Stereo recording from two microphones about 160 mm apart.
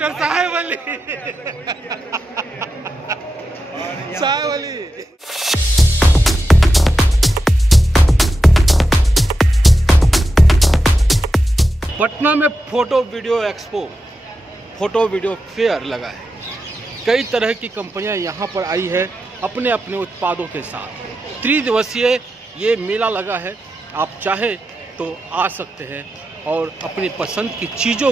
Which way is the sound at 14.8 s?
5° left (ahead or behind).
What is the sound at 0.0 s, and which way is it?
Speech, 5° right (ahead or behind).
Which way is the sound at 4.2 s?
25° right (ahead or behind).